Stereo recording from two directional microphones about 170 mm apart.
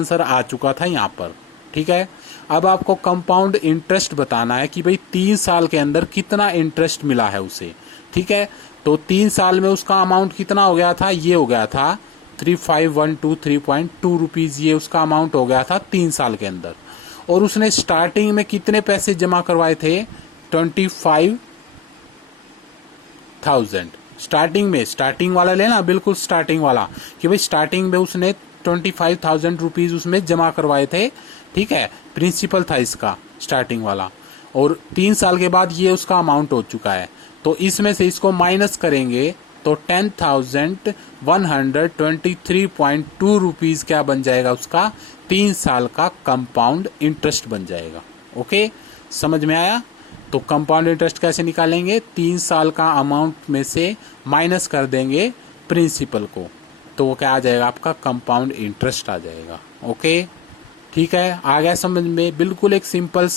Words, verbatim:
Answer आ चुका था यहाँ पर, ठीक है। अब आपको कंपाउंड इंटरेस्ट बताना है कि भाई तीन साल के अंदर कितना इंटरेस्ट मिला है उसे, ठीक है। तो तीन साल में उसका अमाउंट कितना हो गया था, ये हो गया था three five one two three point two rupees, ये उसका अमाउंट हो गया था तीन साल के अंदर। और उसने स्टार्टिंग में कितने पैसे जमा करवाए थे, ट्वेंटी फाइव थाउजेंड स्टार्टिंग में, स्टार्टिंग वाला लेना, बिल्कुल स्टार्टिंग वाला, कि भाई स्टार्टिंग में उसने ट्वेंटी फाइव थाउजेंड रुपीज उसमें जमा करवाए थे, ठीक है, प्रिंसिपल था इसका स्टार्टिंग वाला। और तीन साल के बाद ये उसका अमाउंट हो चुका है, तो इसमें से इसको माइनस करेंगे तो ten thousand one hundred twenty three point two rupees क्या बन जाएगा, उसका तीन साल का कंपाउंड इंटरेस्ट बन जाएगा। ओके, समझ में आया। तो कंपाउंड इंटरेस्ट कैसे निकालेंगे, तीन साल का अमाउंट में से माइनस कर देंगे प्रिंसिपल को, तो वो क्या आ जाएगा, आपका कंपाउंड इंटरेस्ट आ जाएगा। ओके, ठीक है, आ गया समझ में। बिल्कुल एक सिंपल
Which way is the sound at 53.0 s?
25° left (ahead or behind).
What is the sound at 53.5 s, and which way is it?
Speech, 35° left (ahead or behind).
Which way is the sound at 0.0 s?
40° left (ahead or behind).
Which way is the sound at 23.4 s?
35° left (ahead or behind).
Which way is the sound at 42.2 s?
35° left (ahead or behind).